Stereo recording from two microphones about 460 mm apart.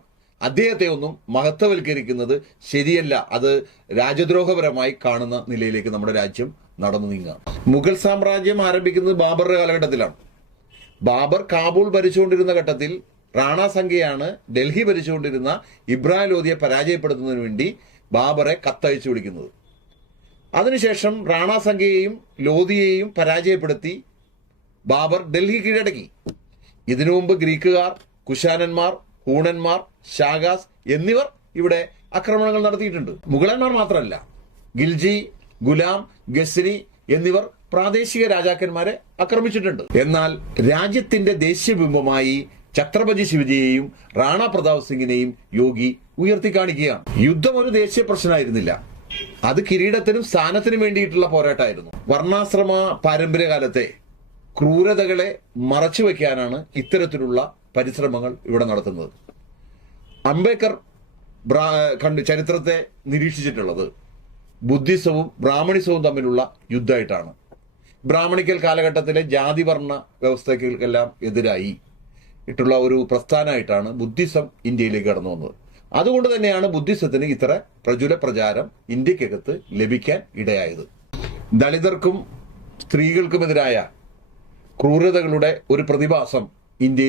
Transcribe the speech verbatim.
അദ്ദേഹത്തെ ഒന്നും മഹത്വവൽക്കരിക്കുന്നത് ശരിയല്ല. അത് രാജ്യദ്രോഹപരമായി കാണുന്ന നിലയിലേക്ക് നമ്മുടെ രാജ്യം നടന്നു നീങ്ങുകയാണ്. മുഗൾ സാമ്രാജ്യം ആരംഭിക്കുന്നത് ബാബറുടെ കാലഘട്ടത്തിലാണ്. ബാബർ കാബൂൾ ഭരിച്ചുകൊണ്ടിരുന്ന ഘട്ടത്തിൽ റാണാ സംഖ്യയാണ് ഡൽഹി ഭരിച്ചുകൊണ്ടിരുന്ന ഇബ്രാഹിം ലോധിയെ പരാജയപ്പെടുത്തുന്നതിന് വേണ്ടി ബാബറെ കത്തയച്ചു വിളിക്കുന്നത്. അതിനുശേഷം റാണാ സംഖ്യയെയും ലോധിയെയും പരാജയപ്പെടുത്തി ബാബർ ഡൽഹി കീഴടക്കി. ഇതിനു മുമ്പ് ഗ്രീക്കുകാർ, കുശാനന്മാർ, ഹൂണന്മാർ, ഷാഗാസ് എന്നിവർ ഇവിടെ ആക്രമണങ്ങൾ നടത്തിയിട്ടുണ്ട്. മുഗളന്മാർ മാത്രമല്ല, ഗിൽജി, ഗുലാം, ഗസ്നി എന്നിവർ പ്രാദേശിക രാജാക്കന്മാരെ ആക്രമിച്ചിട്ടുണ്ട്. എന്നാൽ രാജ്യത്തിന്റെ ദേശീയബിംബമായി ഛത്രപതി ശിവജിയെയും റാണാ പ്രതാപ് സിംഗിനെയും യോഗി ഉയർത്തിക്കാണിക്കുകയാണ്. യുദ്ധം ഒരു ദേശീയ പ്രശ്നമായിരുന്നില്ല, അത് കിരീടത്തിനും സ്ഥാനത്തിനും വേണ്ടിയിട്ടുള്ള പോരാട്ടമായിരുന്നു. വർണ്ണാശ്രമ പാരമ്പര്യകാലത്തെ ക്രൂരതകളെ മറച്ചു വയ്ക്കാനാണ് ഇത്തരത്തിലുള്ള പരിശ്രമങ്ങൾ ഇവിടെ നടത്തുന്നത്. അംബേദ്കർ കണ്ട് ചരിത്രത്തെ നിരീക്ഷിച്ചിട്ടുള്ളത് ബുദ്ധിസവും ബ്രാഹ്മണിസവും തമ്മിലുള്ള യുദ്ധമായിട്ടാണ്. ബ്രാഹ്മണിക്കൽ കാലഘട്ടത്തിലെ ജാതിവർണ്ണ വ്യവസ്ഥകൾക്കെല്ലാം എതിരായി ഇട്ടുള്ള ഒരു പ്രസ്ഥാനമായിട്ടാണ് ബുദ്ധിസം ഇന്ത്യയിലേക്ക് കടന്നു വന്നത്. അതുകൊണ്ട് തന്നെയാണ് ബുദ്ധിസത്തിന് ഇത്ര പ്രചുര പ്രചാരം ഇന്ത്യക്കകത്ത് ലഭിക്കാൻ ഇടയായത്. ദളിതർക്കും സ്ത്രീകൾക്കുമെതിരായ ക്രൂരതകളുടെ ഒരു പ്രതിഭാസം ഇന്ത്യയിൽ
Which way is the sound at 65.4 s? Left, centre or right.
Right.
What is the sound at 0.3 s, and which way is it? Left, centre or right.
Speech, right.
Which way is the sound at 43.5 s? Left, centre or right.
Centre.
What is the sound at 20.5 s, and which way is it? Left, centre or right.
Speech, right.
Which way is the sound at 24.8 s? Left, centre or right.
Right.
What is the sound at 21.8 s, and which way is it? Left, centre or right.
Speech, right.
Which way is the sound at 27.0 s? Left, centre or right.
Right.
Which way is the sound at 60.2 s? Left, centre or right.
Right.